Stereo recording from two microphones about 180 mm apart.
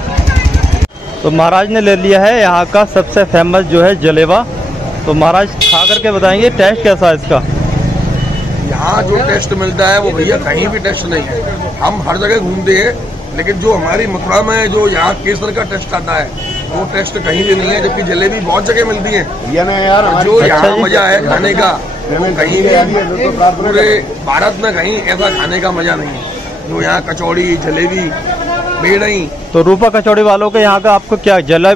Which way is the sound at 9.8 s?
10° right (ahead or behind).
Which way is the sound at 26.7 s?
15° right (ahead or behind).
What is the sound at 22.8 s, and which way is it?
Speech, 30° left (ahead or behind).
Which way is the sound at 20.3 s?
5° right (ahead or behind).